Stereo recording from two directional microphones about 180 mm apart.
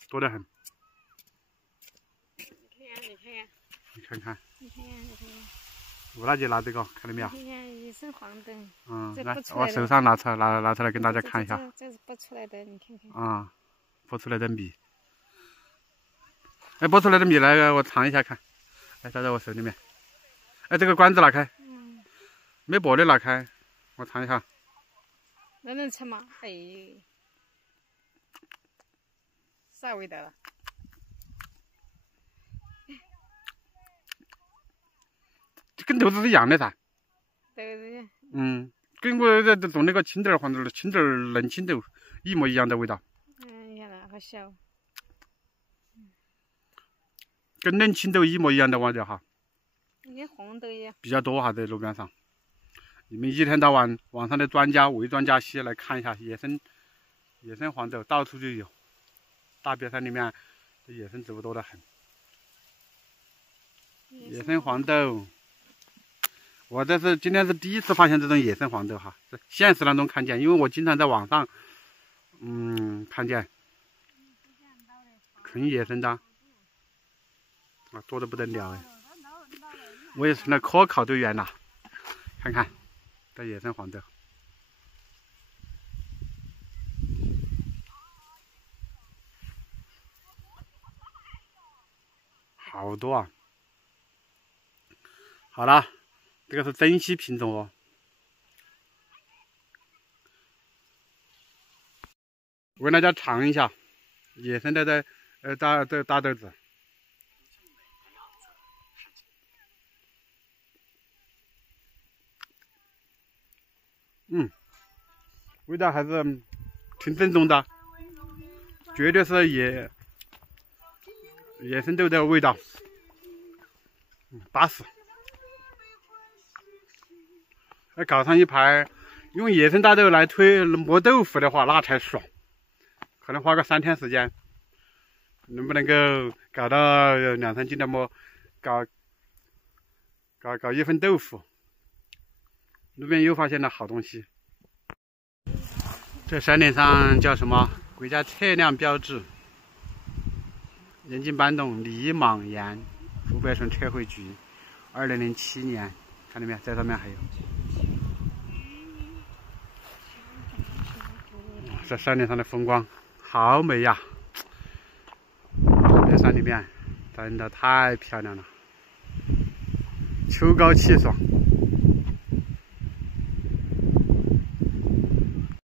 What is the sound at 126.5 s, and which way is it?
Music, centre (ahead or behind).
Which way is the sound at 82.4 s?
Centre (ahead or behind).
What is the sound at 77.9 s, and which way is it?
Speech, centre (ahead or behind).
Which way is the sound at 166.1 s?
5° right (ahead or behind).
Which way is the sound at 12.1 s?
50° right (ahead or behind).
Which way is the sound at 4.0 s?
5° left (ahead or behind).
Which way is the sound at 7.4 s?
30° right (ahead or behind).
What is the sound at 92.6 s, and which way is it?
Speech, centre (ahead or behind).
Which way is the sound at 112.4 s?
5° right (ahead or behind).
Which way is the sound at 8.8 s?
15° left (ahead or behind).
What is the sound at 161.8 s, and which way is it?
Speech, 10° right (ahead or behind).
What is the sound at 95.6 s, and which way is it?
A man's voice, centre (ahead or behind).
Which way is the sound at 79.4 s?
5° right (ahead or behind).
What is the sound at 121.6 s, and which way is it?
A man's voice, 5° right (ahead or behind).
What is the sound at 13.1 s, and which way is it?
A man's voice, 5° left (ahead or behind).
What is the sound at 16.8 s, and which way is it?
A man's voice, centre (ahead or behind).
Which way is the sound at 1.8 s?
50° right (ahead or behind).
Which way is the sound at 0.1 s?
5° left (ahead or behind).